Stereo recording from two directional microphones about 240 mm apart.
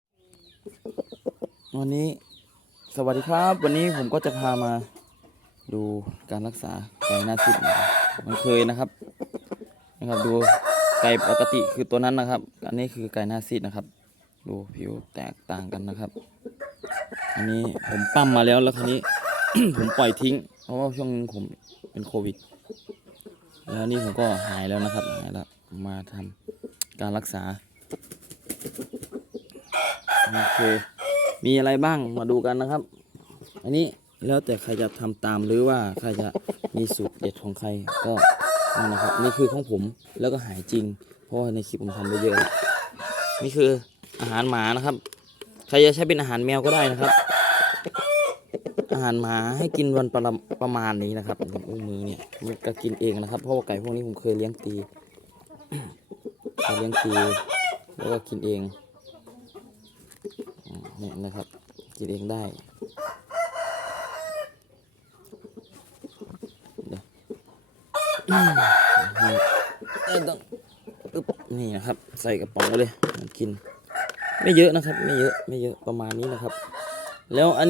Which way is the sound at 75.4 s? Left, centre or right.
Centre.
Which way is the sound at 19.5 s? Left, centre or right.
Right.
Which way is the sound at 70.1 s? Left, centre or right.
Right.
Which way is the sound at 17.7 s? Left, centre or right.
Right.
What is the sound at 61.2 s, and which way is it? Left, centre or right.
Speech, right.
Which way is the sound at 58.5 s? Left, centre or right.
Right.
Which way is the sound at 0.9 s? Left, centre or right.
Centre.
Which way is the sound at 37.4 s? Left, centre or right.
Centre.